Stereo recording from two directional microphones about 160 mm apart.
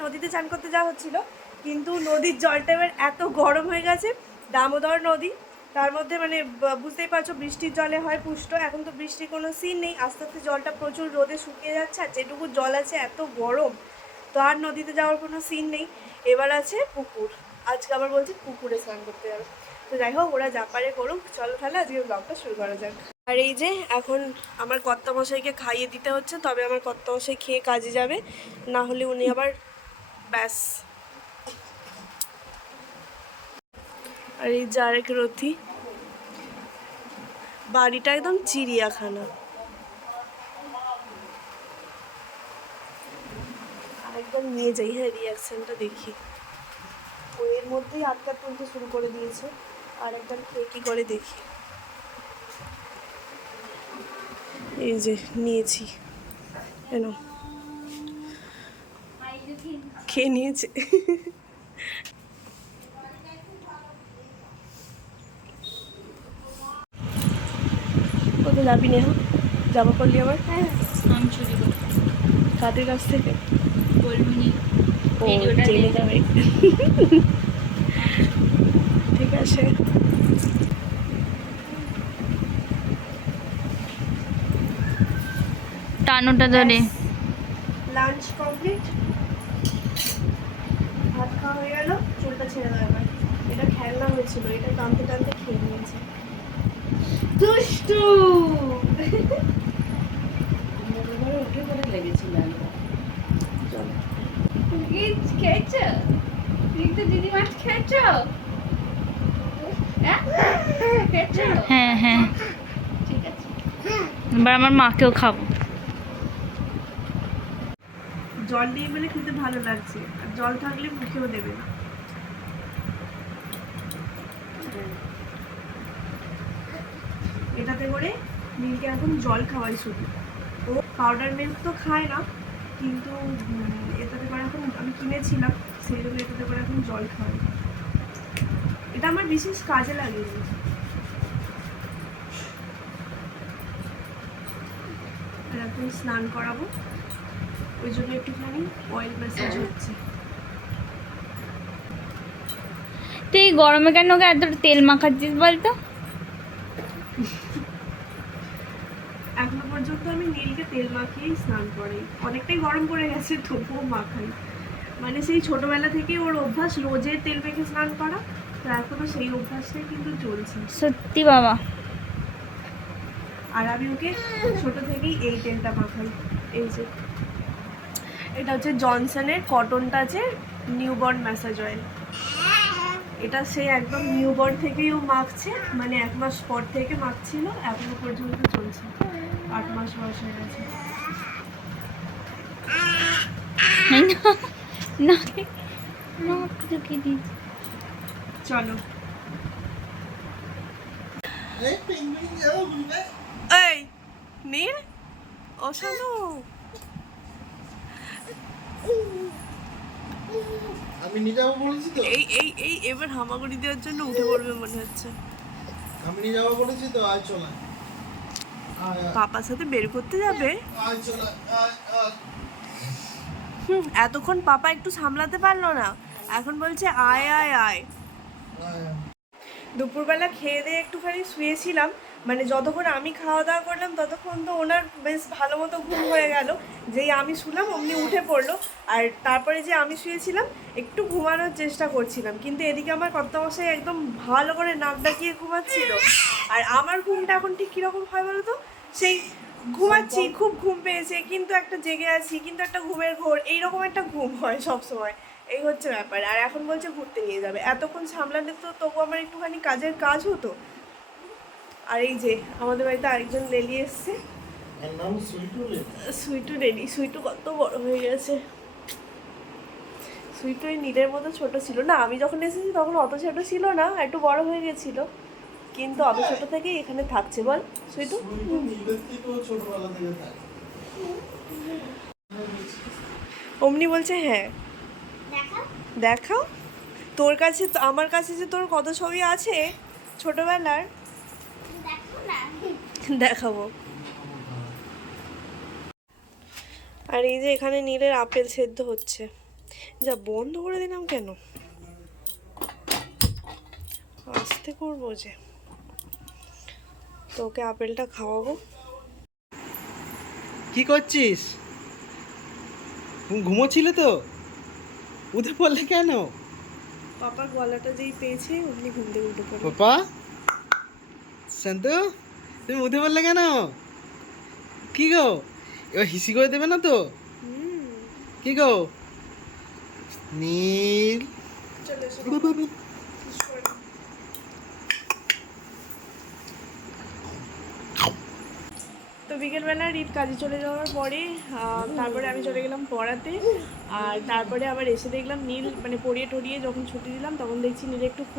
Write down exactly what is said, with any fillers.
নদীতে চান করতে যাওয়া হচ্ছিল, কিন্তু নদীর জলটা এবার এত গরম হয়ে গেছে। দামোদর নদী, তার মধ্যে মানে বুঝতেই পারছো বৃষ্টির জলে হয় পুষ্ট। এখন তো বৃষ্টির কোনো সিন নেই, আস্তে আস্তে জলটা প্রচুর রোদে শুকিয়ে যাচ্ছে, আর যেটুকু জল আছে এত গরম, তো আর নদীতে যাওয়ার কোনো সিন নেই। এবার আছে পুকুর, আজকে আবার বলছি পুকুরে স্নান করতে যাবে। তো যাই হোক, ওরা যা পারে করুক, চলো তাহলে আজকে ব্লগটা শুরু করা যাক। আর এই যে এখন আমার কর্তামশাইকে খাইয়ে দিতে হচ্ছে, তবে আমার কর্তামশাই খেয়ে কাজে যাবে, না হলে উনি আবার ব্যাস। আর এই যে আরেক রথি, বাড়িটা একদম চিড়িয়াখানা। আরেকবার নিয়ে যাই, হ্যাঁ রিয়াকশনটা দেখি। ও এর মধ্যেই আটকা তুলতে শুরু করে দিয়েছে, আর একবার খেয়ে কি করে দেখি। এই যে নিয়েছি, কেন খেয়ে নিয়েছে। কোথায় যাবি নেহা? যাবো করলি আবার? হ্যাঁ আমি চুরি করি। কাদের কাছ থেকে? বলবি ও জেনে যাবে। ঠিক আছে। টানোটা ধরে লাঞ্চ কমপ্লিট, ভাত খাওয়া হয়ে গেল, চুলটা ছেড়ে দেওয়া। এবার এটা খেলনা হয়েছিল, এটা টানতে টানতে খেয়ে নিয়েছে। দুষ্টু উঠে পড়ে লেগেছিল। খেয়েছো দিদি মাছ? খেয়েছো? হ্যাঁ হ্যাঁ ঠিক আছে। এবার আমার মাকেও খাবো। জল নেই বলে খেতে ভালো লাগছে, আর জল থাকলে মুখেও দেবে না। এটাতে করে মিল্কে এখন জল খাওয়াই শুধু। ও পাউডার মিল্ক তো খায় না, কিন্তু এটাতে করে এখন আমি কিনেছিলাম, সেই জন্য এটাতে করে এখন জল খাওয়াই। এটা আমার বিশেষ কাজে লাগে। এখন স্নান করাবো, ওই জন্য একটুখানি অয়েল ম্যাসাজ হচ্ছে। তুই গরমে কেন এত তেল মাখাচ্ছিস বলতো? এখনো পর্যন্ত আমি নীলকে তেল মাখিয়েই স্নান করি। অনেকটাই গরম পড়ে গেছে, তবুও মাখাই। মানে সেই ছোটবেলা থেকে ওর অভ্যাস রোজে তেল মেখে স্নান করা, তো এখনো সেই অভ্যাসটাই কিন্তু চলছে। সত্যি বাবা। আর আমি ওকে ছোট থেকেই এই তেলটা মাখাই, এই যে এটা হচ্ছে জনসনের কটন টাচের নিউবর্ন ম্যাসাজ অয়েল। এটা সে একদম নিউবর্ন থেকেই ও মাখছে, মানে এক মাস পর থেকে মাখছিল, এখনো পর্যন্ত চলছে, আট মাস বয়স হয়ে গেছে। চলো এই নীল ও শোনো, আমি নিয়ে যাবো বলেছি তো, এই এই এই এবার হামাগুড়ি দেওয়ার জন্য উঠে পড়বে মনে হচ্ছে। আমি নিয়ে যাবো বলেছি তো, আয় চল, পাপার সাথে বের করতে যাবে। আয় চল, হুম এতক্ষণ পাপা একটু সামলাতে পারলো না, এখন বলছে আয় আয় আয়। দুপুরবেলা খেয়ে দিয়ে একটুখানি শুয়েছিলাম, মানে যতক্ষণ আমি খাওয়া দাওয়া করলাম ততক্ষণ তো ওনার বেশ ভালো মতো ঘুম হয়ে গেল, যেই আমি শুলাম অমনি উঠে পড়লো। আর তারপরে যে আমি শুয়েছিলাম একটু ঘুমানোর চেষ্টা করছিলাম, কিন্তু এদিকে আমার কর্তামশাই একদম ভালো করে নাক ডাকিয়ে ঘুমাচ্ছিল। আর আমার ঘুমটা এখন ঠিক কীরকম হয় বলো তো, সেই ঘুমাচ্ছি, খুব ঘুম পেয়েছে, কিন্তু একটা জেগে আছি, কিন্তু একটা ঘুমের ঘোর, এইরকম একটা ঘুম হয় সব সময়, এই হচ্ছে ব্যাপার। আর এখন বলছে ঘুরতে নিয়ে যাবে, এতক্ষণ সামলালে তো তবু আমার একটুখানি কাজের কাজ হতো। আর এই যে আমাদের বাড়িতে আরেকজন লেলি এসছে, সুইটু লেলি। সুইটু কত বড় হয়ে গেছে, সুইটু এই নীলের মতো ছোট ছিল না, আমি যখন এসেছি তখন অত ছোট ছিল না, একটু বড় হয়ে গেছিল, কিন্তু অত ছোট থেকে এখানে থাকছে। বল সুইটু, অমনি বলছে হ্যাঁ দেখাও, তোর কাছে আমার কাছে যে তোর কত ছবি আছে ছোটবেলার, দেখাবো। আর এই যে এখানে নীলের আপেল সেদ্ধ হচ্ছে, যা বন্ধ করে দিলাম কেন, আস্তে করবো যে, তোকে আপেলটা খাওয়াবো। কি করছিস, ঘুমোচ্ছিলে তো, উঠে পড়লে কেন? পাপার গলাটা যেই পেয়েছে অমনি ঘুম থেকে উঠে পড়ে। পাপা শান্ত, তুমি উঠে পড়লে কেন? কি গো, এবার হিসি করে দেবে না তো? কি গো নীল, তো বিকেলবেলা রিপ কাজে চলে যাওয়ার পরে তারপরে আমি চলে গেলাম পড়াতে। আর তারপরে আবার এসে দেখলাম নীল, মানে পড়িয়ে টড়িয়ে যখন ছুটি দিলাম তখন দেখছি নীল একটু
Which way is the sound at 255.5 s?
Centre (ahead or behind).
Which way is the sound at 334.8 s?
20° left (ahead or behind).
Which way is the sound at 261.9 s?
Centre (ahead or behind).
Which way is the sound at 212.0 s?
Centre (ahead or behind).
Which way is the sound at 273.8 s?
Centre (ahead or behind).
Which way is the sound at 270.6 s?
Centre (ahead or behind).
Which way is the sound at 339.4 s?
5° right (ahead or behind).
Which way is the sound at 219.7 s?
45° right (ahead or behind).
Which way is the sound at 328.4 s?
30° left (ahead or behind).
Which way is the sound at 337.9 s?
15° left (ahead or behind).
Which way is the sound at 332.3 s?
20° left (ahead or behind).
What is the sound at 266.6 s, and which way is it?
A woman's voice, centre (ahead or behind).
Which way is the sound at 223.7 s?
Centre (ahead or behind).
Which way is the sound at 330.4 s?
15° left (ahead or behind).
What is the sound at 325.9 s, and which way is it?
Speech, 25° left (ahead or behind).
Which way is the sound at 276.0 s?
Centre (ahead or behind).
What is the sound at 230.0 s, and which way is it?
A woman's voice, centre (ahead or behind).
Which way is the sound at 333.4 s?
20° left (ahead or behind).